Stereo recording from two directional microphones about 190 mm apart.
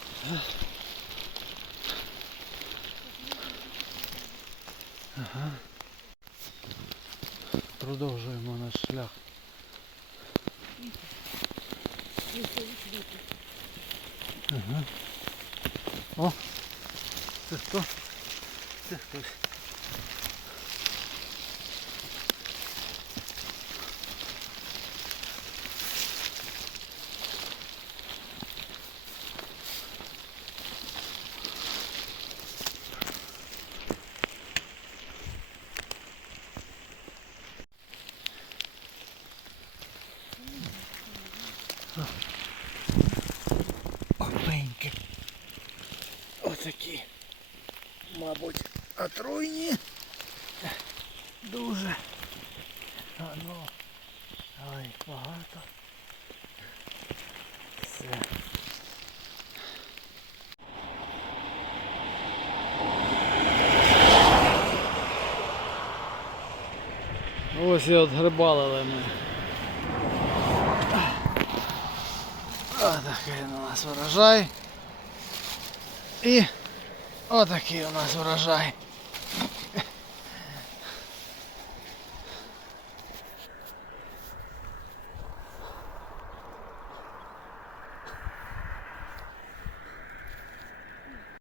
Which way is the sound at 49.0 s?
10° left (ahead or behind).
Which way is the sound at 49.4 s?
20° left (ahead or behind).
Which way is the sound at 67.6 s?
40° left (ahead or behind).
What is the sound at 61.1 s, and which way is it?
Vehicle, 35° right (ahead or behind).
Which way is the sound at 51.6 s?
5° left (ahead or behind).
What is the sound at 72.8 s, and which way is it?
Speech, centre (ahead or behind).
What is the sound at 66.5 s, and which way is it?
Vehicle, 40° left (ahead or behind).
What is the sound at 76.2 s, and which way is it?
Speech, 5° left (ahead or behind).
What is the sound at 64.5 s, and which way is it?
Vehicle, 15° left (ahead or behind).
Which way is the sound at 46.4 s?
15° left (ahead or behind).